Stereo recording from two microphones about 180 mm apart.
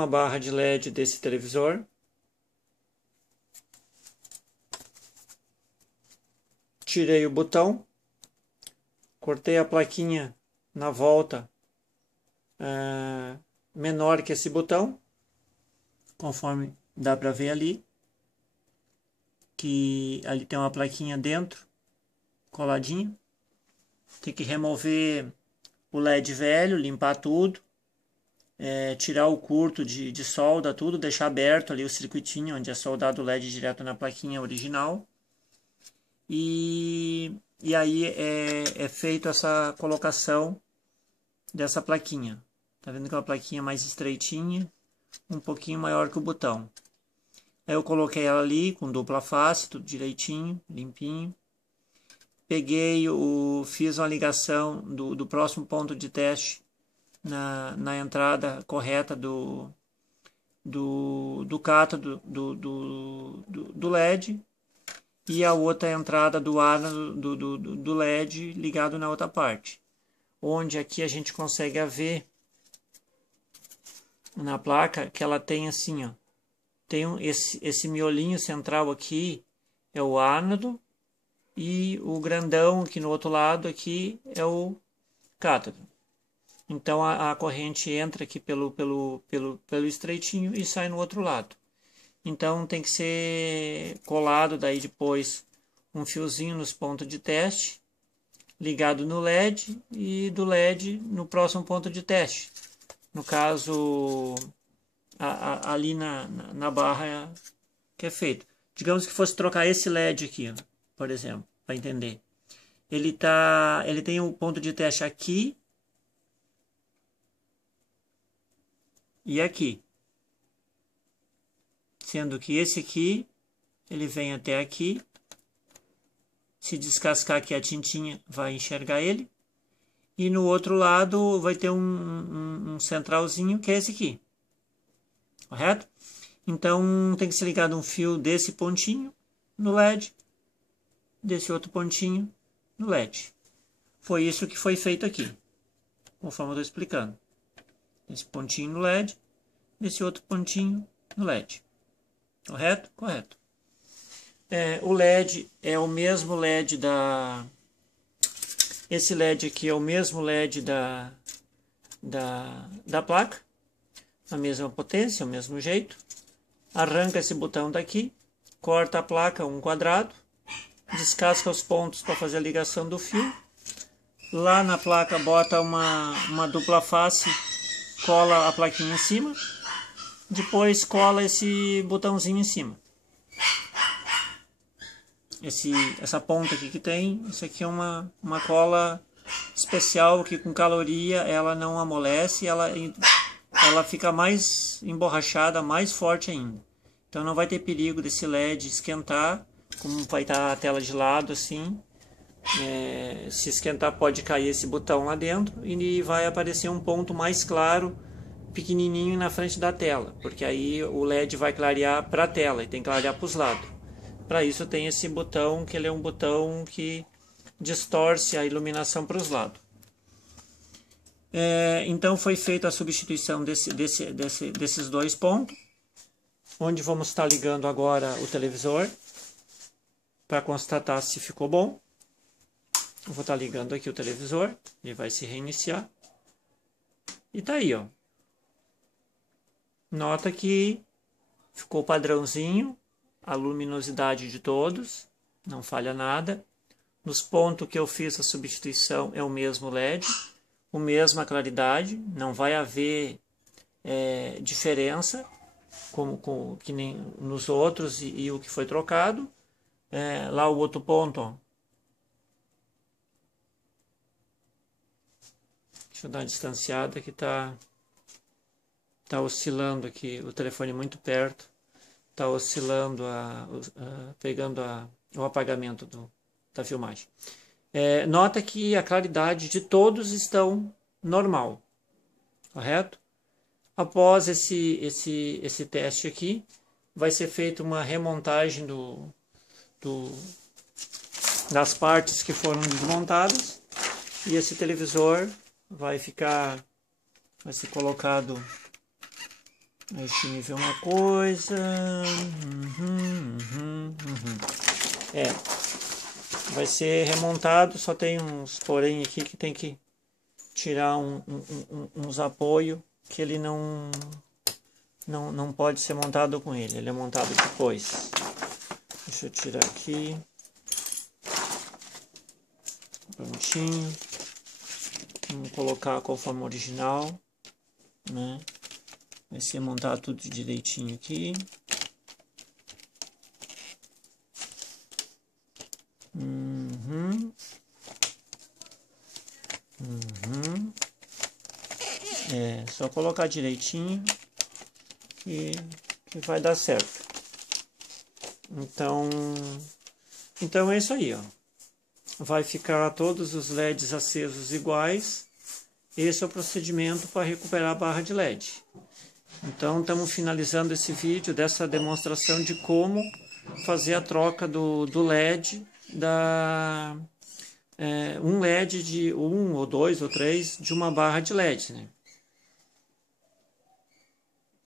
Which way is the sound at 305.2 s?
Centre (ahead or behind).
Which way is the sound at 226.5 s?
Centre (ahead or behind).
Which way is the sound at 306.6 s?
5° right (ahead or behind).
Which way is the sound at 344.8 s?
Centre (ahead or behind).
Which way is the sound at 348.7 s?
10° right (ahead or behind).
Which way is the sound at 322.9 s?
Centre (ahead or behind).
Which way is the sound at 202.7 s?
5° left (ahead or behind).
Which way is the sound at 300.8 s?
10° left (ahead or behind).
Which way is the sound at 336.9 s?
5° left (ahead or behind).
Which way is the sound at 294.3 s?
5° left (ahead or behind).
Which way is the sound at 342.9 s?
Centre (ahead or behind).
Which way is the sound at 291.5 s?
5° left (ahead or behind).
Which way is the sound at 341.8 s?
Centre (ahead or behind).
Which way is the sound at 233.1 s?
5° left (ahead or behind).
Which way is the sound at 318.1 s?
10° right (ahead or behind).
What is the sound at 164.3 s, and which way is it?
Speech, 5° left (ahead or behind).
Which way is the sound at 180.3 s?
5° left (ahead or behind).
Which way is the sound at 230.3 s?
5° left (ahead or behind).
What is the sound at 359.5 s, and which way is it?
Speech, 5° left (ahead or behind).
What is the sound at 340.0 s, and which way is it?
Typewriter, 10° left (ahead or behind).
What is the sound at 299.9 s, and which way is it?
Speech, 15° right (ahead or behind).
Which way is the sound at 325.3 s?
Centre (ahead or behind).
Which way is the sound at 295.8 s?
10° right (ahead or behind).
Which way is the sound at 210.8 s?
Centre (ahead or behind).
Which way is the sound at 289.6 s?
5° left (ahead or behind).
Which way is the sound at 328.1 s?
Centre (ahead or behind).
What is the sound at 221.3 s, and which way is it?
Speech, centre (ahead or behind).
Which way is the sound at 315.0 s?
10° left (ahead or behind).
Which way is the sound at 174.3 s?
5° left (ahead or behind).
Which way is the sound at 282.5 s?
10° left (ahead or behind).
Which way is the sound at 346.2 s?
10° right (ahead or behind).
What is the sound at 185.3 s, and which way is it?
Speech, 5° left (ahead or behind).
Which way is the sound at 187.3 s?
5° left (ahead or behind).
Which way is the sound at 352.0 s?
10° left (ahead or behind).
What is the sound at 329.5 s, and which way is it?
Speech, centre (ahead or behind).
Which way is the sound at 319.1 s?
15° left (ahead or behind).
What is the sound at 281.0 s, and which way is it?
Speech, 5° left (ahead or behind).